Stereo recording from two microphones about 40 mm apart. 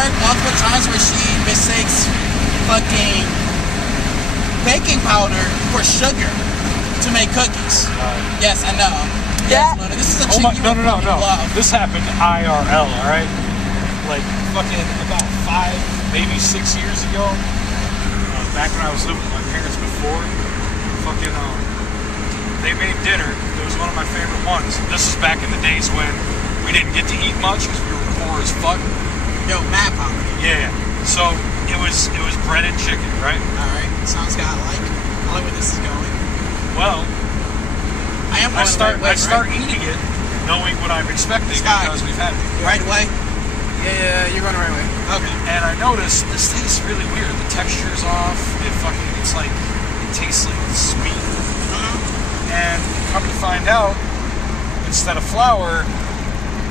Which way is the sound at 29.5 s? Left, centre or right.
Centre.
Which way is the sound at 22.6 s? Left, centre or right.
Centre.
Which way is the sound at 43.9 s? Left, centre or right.
Left.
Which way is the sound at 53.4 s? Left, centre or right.
Centre.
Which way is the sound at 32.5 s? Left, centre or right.
Centre.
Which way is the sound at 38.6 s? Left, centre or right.
Centre.